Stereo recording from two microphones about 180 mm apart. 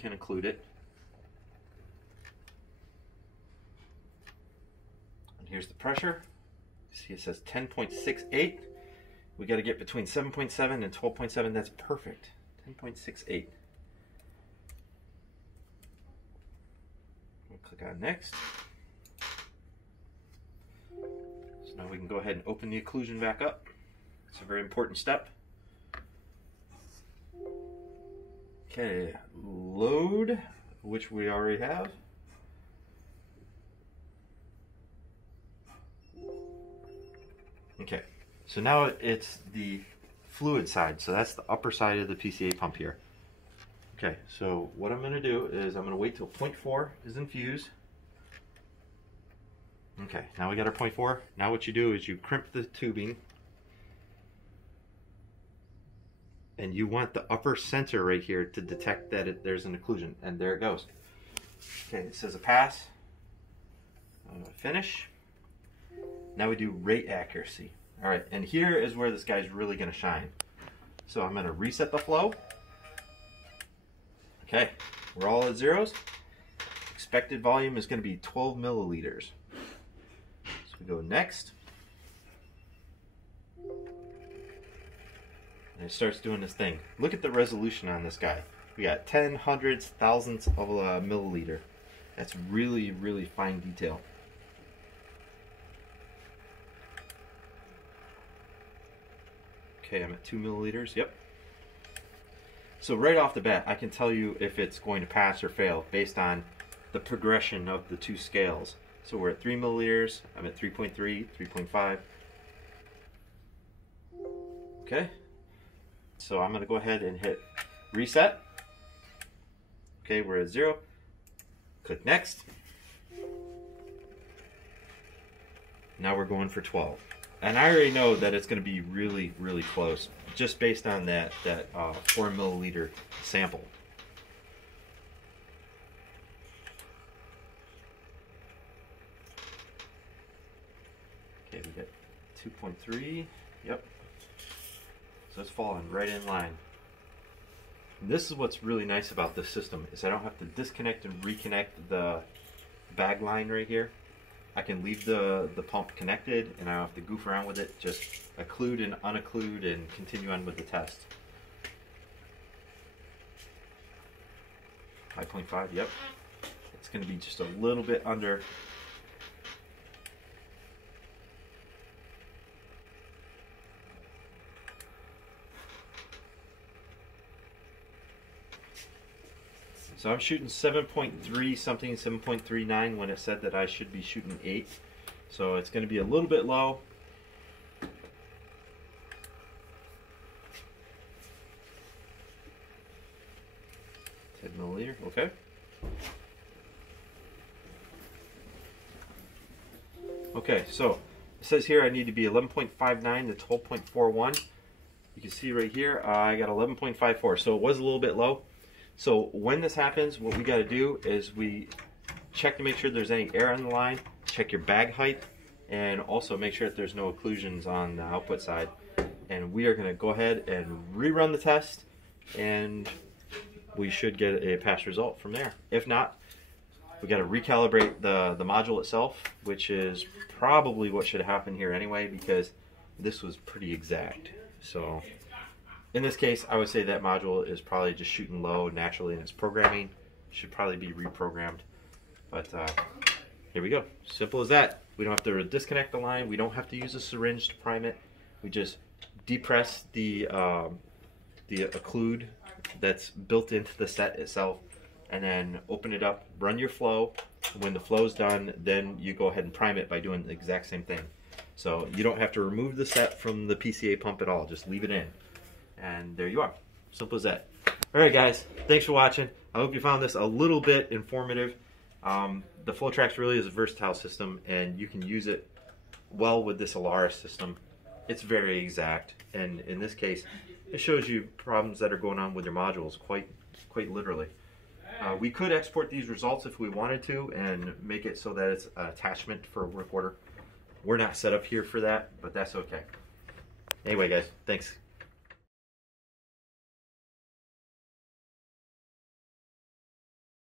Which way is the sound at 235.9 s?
25° left (ahead or behind).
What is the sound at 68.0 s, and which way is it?
Speech, 20° left (ahead or behind).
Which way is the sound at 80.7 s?
30° left (ahead or behind).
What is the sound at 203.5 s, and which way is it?
Speech, 15° left (ahead or behind).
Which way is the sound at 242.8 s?
50° right (ahead or behind).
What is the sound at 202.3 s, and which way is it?
Speech, 25° left (ahead or behind).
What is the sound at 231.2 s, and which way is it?
Speech, 20° left (ahead or behind).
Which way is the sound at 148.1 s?
20° left (ahead or behind).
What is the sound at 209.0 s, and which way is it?
Speech, 30° left (ahead or behind).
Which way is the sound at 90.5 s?
45° left (ahead or behind).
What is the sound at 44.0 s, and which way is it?
Speech, 45° left (ahead or behind).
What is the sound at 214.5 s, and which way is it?
Speech, 40° left (ahead or behind).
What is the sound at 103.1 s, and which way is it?
Speech, 35° left (ahead or behind).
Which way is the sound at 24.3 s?
30° left (ahead or behind).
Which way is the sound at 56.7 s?
40° left (ahead or behind).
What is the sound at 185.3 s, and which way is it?
Speech, 35° left (ahead or behind).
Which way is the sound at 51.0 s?
30° left (ahead or behind).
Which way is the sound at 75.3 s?
35° left (ahead or behind).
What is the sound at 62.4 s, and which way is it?
Speech, 20° left (ahead or behind).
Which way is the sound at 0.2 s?
20° left (ahead or behind).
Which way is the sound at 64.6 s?
15° left (ahead or behind).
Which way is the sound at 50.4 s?
10° left (ahead or behind).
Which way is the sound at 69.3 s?
20° left (ahead or behind).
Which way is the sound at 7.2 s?
35° left (ahead or behind).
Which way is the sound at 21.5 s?
25° left (ahead or behind).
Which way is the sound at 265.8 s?
10° left (ahead or behind).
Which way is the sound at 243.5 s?
30° left (ahead or behind).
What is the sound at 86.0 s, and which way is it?
Speech, 30° left (ahead or behind).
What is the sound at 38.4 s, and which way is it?
Speech, 25° left (ahead or behind).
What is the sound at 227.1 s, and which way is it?
Speech, 30° left (ahead or behind).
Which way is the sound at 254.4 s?
25° left (ahead or behind).